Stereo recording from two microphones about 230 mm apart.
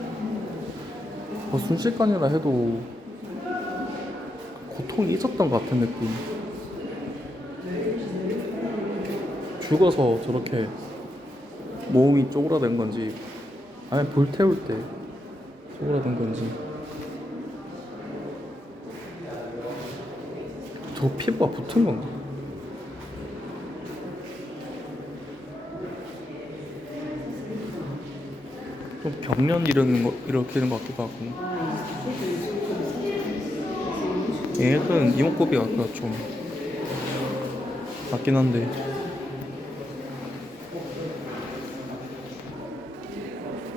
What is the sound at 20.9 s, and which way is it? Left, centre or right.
Speech, centre.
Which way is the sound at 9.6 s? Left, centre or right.
Centre.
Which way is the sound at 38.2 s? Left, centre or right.
Centre.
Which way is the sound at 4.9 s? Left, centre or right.
Centre.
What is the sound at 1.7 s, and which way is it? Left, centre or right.
Speech, centre.